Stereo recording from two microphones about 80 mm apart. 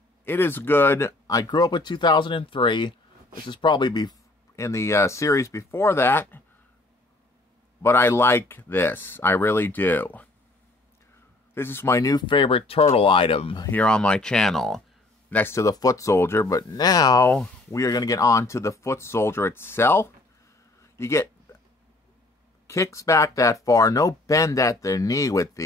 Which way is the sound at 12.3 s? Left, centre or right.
Left.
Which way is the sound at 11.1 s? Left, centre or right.
Left.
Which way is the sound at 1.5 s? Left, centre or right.
Left.